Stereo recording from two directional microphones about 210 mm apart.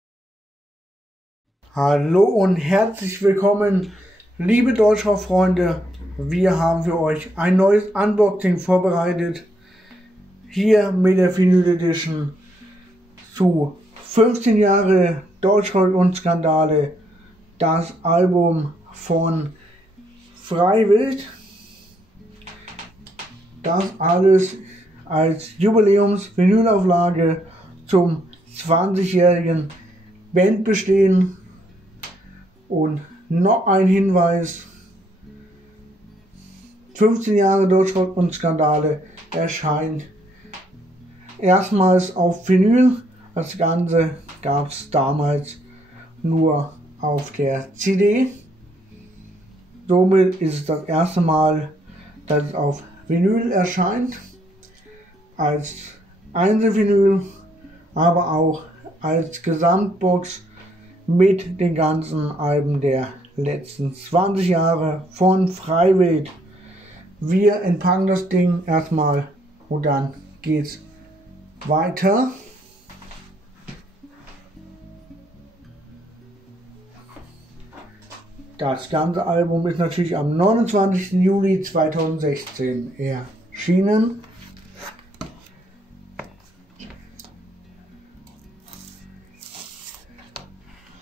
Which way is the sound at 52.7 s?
40° right (ahead or behind).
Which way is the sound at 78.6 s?
25° right (ahead or behind).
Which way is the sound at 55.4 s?
35° right (ahead or behind).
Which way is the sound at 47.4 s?
35° right (ahead or behind).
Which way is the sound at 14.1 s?
35° right (ahead or behind).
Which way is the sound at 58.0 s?
35° right (ahead or behind).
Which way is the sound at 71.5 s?
45° right (ahead or behind).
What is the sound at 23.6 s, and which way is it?
Speech, 35° right (ahead or behind).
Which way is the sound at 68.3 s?
35° right (ahead or behind).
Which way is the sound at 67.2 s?
40° right (ahead or behind).